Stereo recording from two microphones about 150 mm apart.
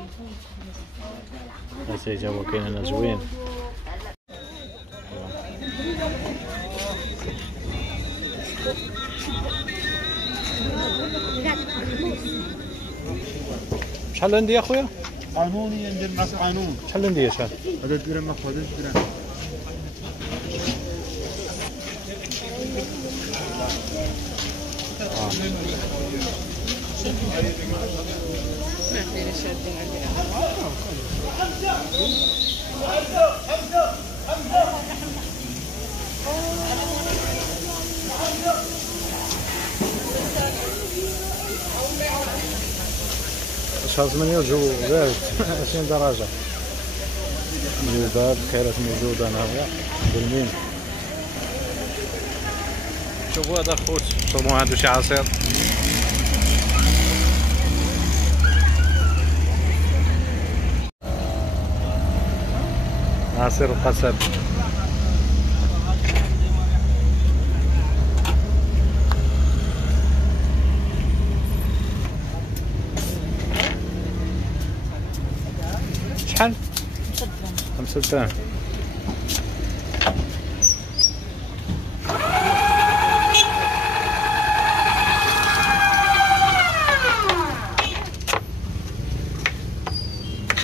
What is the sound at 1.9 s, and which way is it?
Speech, 15° right (ahead or behind).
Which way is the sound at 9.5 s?
10° right (ahead or behind).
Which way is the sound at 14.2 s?
10° right (ahead or behind).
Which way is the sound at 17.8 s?
85° right.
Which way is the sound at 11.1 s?
40° right (ahead or behind).